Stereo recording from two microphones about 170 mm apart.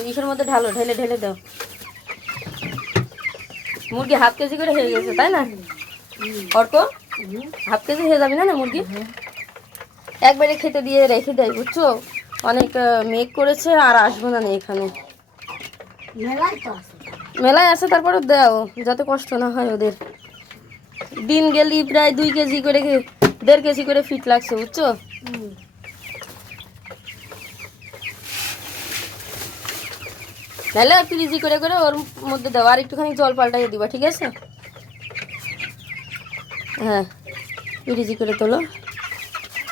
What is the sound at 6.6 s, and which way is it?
Speech, 15° left (ahead or behind).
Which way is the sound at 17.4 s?
15° left (ahead or behind).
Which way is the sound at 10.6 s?
15° left (ahead or behind).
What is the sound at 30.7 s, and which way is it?
Speech, 15° left (ahead or behind).